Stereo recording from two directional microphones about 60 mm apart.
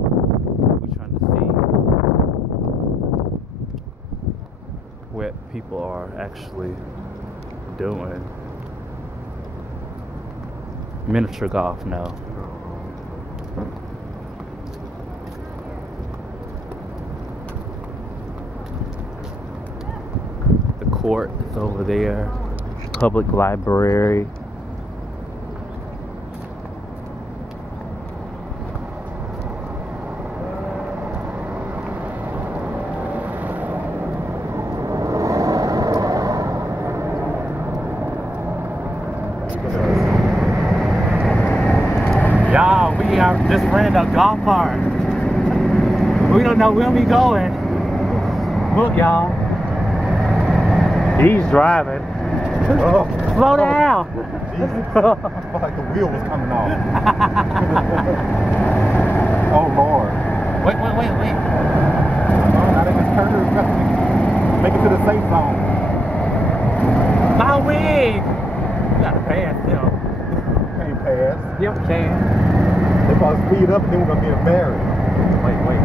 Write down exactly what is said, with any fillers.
we're trying to see what people are actually doing. Miniature golf, no. The court is over there. Public library. Y'all, we are just rented a golf cart. We don't know where we going. Look, y'all. He's driving. Oh, slow down. Jesus. I felt like the wheel was coming off. Oh, Lord. Wait, wait, wait, wait. Oh, now they just curve. Make it to the safe zone. My wig. You gotta pass, you know. Can't pass. Yep, can. They probably speed up and then we're gonna be embarrassed. Wait, wait.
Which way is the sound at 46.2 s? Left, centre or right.
Centre.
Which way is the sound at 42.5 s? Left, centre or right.
Centre.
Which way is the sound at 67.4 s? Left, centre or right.
Centre.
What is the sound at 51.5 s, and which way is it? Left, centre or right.
Speech, centre.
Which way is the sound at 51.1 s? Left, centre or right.
Left.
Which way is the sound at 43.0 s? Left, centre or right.
Centre.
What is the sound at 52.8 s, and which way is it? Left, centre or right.
Speech, centre.